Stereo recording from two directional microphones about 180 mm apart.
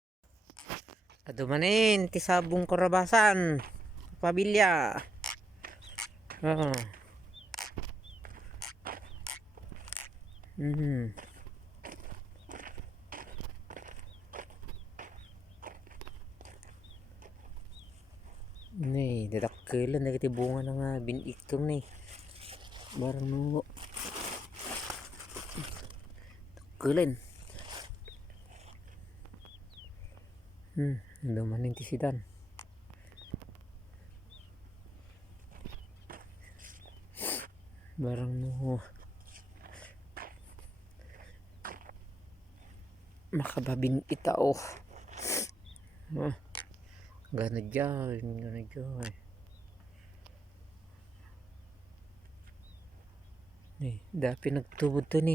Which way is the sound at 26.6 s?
Centre (ahead or behind).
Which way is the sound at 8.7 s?
50° right (ahead or behind).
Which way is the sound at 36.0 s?
50° right (ahead or behind).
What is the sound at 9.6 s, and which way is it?
Crushing, 50° right (ahead or behind).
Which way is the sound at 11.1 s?
45° right (ahead or behind).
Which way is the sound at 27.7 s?
25° right (ahead or behind).